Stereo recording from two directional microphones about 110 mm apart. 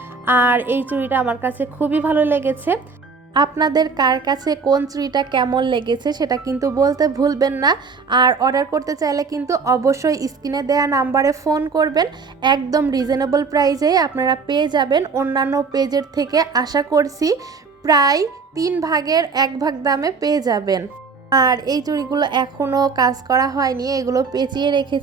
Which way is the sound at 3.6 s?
40° right (ahead or behind).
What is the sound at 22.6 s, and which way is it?
A child's voice, 30° right (ahead or behind).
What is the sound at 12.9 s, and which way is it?
A child's voice, 35° right (ahead or behind).